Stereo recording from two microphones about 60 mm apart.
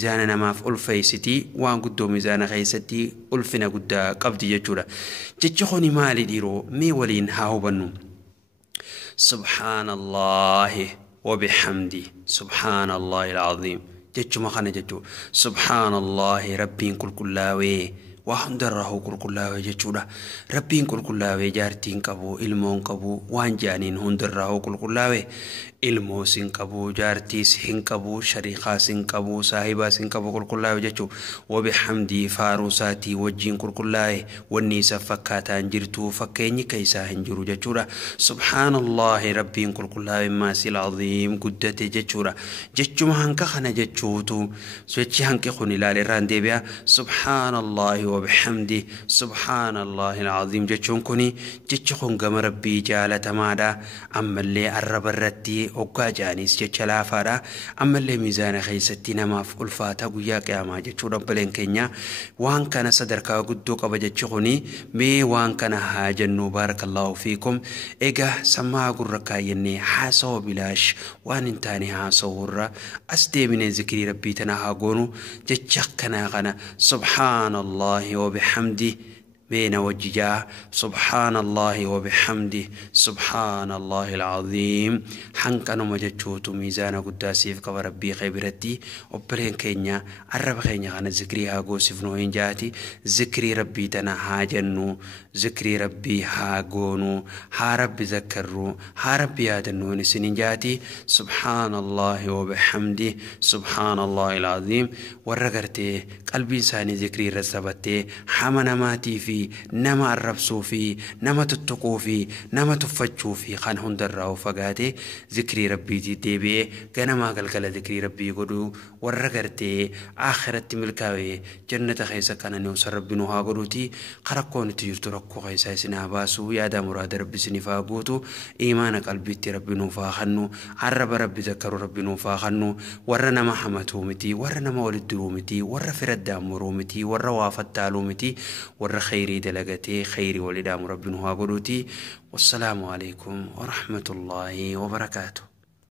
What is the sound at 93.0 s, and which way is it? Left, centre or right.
Speech, right.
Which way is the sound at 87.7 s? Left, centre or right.
Right.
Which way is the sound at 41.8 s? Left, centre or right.
Right.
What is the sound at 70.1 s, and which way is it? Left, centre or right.
Speech, right.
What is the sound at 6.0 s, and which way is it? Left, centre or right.
Speech, right.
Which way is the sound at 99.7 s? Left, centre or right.
Right.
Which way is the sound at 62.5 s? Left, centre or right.
Right.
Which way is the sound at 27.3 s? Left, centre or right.
Right.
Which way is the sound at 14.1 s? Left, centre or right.
Right.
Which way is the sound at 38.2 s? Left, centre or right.
Right.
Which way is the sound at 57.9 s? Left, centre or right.
Right.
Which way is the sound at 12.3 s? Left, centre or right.
Right.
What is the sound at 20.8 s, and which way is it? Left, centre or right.
Speech, right.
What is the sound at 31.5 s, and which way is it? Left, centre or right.
Speech, right.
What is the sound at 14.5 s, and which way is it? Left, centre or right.
Speech, right.